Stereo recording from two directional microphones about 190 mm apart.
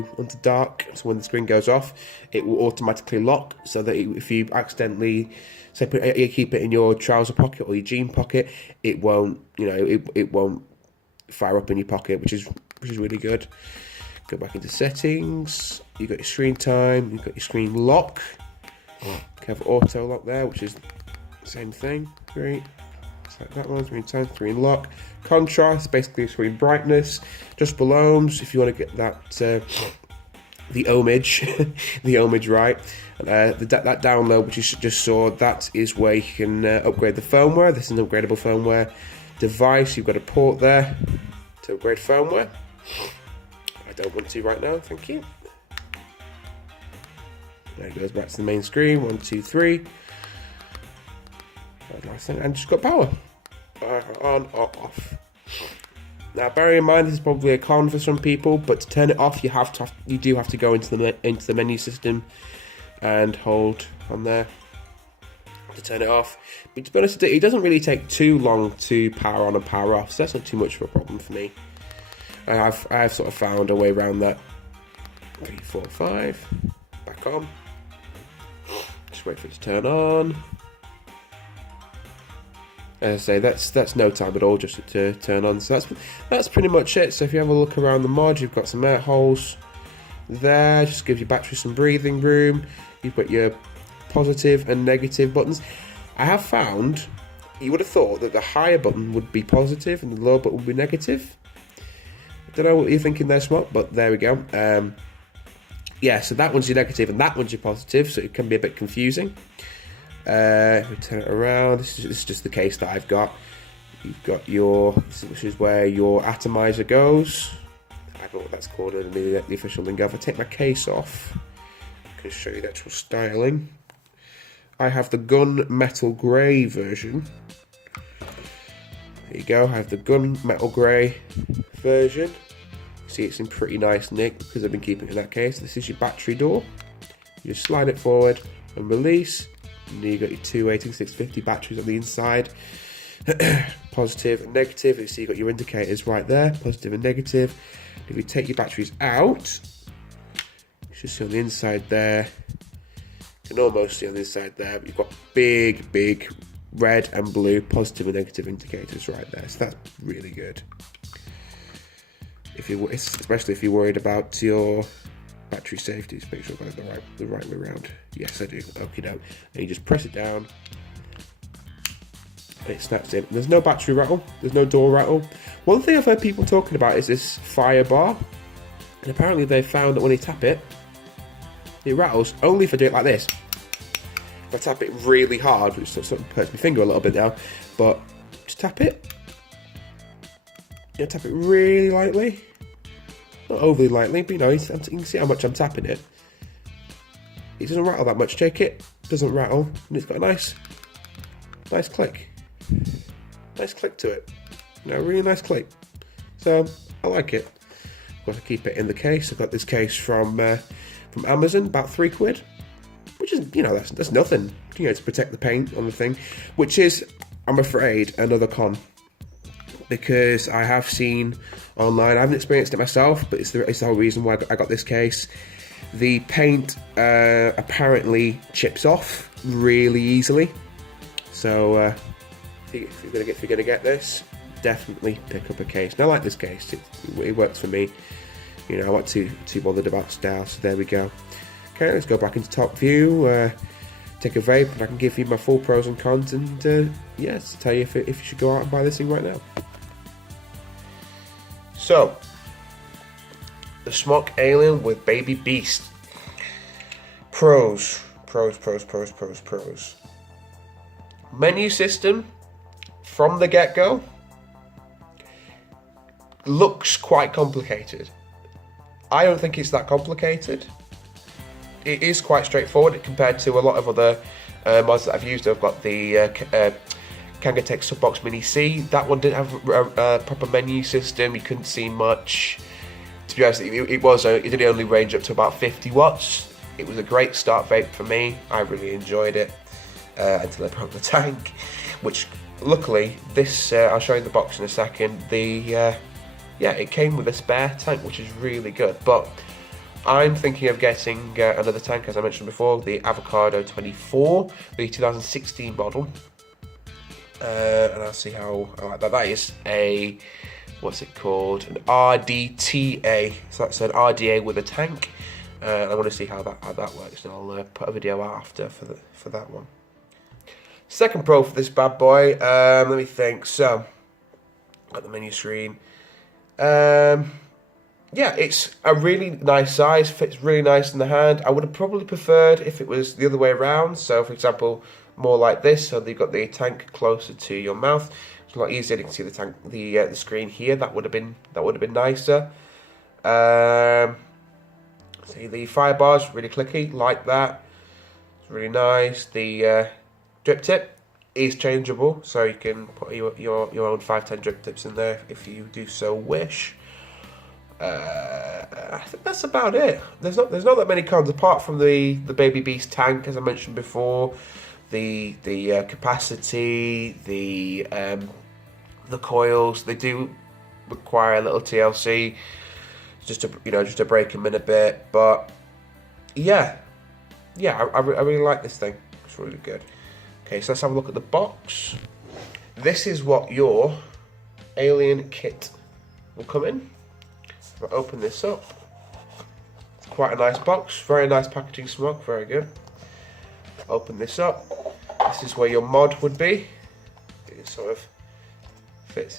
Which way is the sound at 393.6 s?
5° right (ahead or behind).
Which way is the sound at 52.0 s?
45° left (ahead or behind).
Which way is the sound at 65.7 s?
45° left (ahead or behind).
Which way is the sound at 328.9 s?
5° right (ahead or behind).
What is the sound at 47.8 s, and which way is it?
Speech, 50° left (ahead or behind).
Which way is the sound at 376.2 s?
15° right (ahead or behind).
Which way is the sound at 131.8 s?
45° left (ahead or behind).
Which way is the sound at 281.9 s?
5° right (ahead or behind).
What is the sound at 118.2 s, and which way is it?
Speech, 45° left (ahead or behind).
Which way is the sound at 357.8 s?
5° right (ahead or behind).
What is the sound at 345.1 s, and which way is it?
Speech, 10° right (ahead or behind).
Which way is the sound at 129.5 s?
45° left (ahead or behind).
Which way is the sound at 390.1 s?
5° right (ahead or behind).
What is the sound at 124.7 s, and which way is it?
Speech, 50° left (ahead or behind).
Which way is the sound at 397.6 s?
5° right (ahead or behind).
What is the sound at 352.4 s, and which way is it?
Speech, 10° right (ahead or behind).